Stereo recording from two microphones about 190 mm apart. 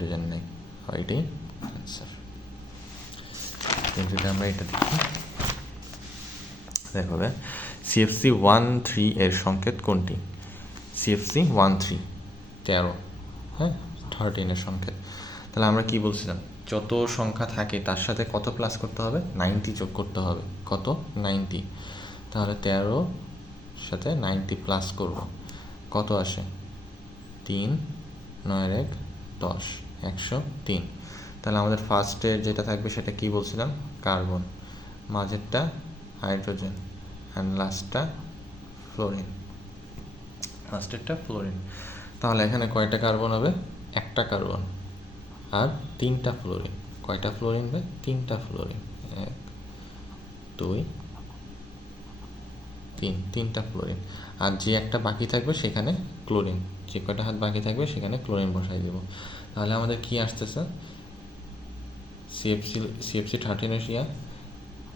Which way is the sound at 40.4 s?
10° left (ahead or behind).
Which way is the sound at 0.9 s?
20° left (ahead or behind).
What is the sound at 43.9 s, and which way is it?
Speech, 30° left (ahead or behind).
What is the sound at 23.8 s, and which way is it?
Speech, 25° left (ahead or behind).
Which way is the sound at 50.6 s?
30° left (ahead or behind).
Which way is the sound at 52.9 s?
25° left (ahead or behind).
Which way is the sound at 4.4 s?
15° left (ahead or behind).